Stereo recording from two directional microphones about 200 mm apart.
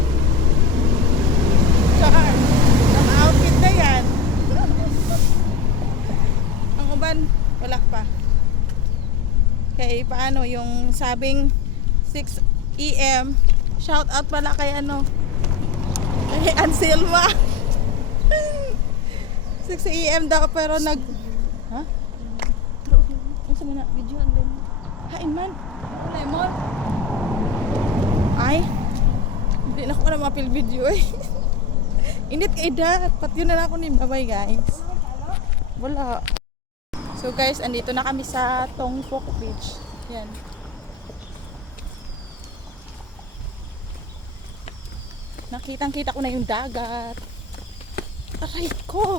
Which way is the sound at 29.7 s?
25° right (ahead or behind).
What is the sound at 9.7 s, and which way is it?
Speech, 25° right (ahead or behind).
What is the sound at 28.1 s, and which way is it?
Thunder, 20° right (ahead or behind).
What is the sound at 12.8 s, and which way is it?
Speech, 25° right (ahead or behind).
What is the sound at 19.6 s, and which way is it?
Speech, 20° right (ahead or behind).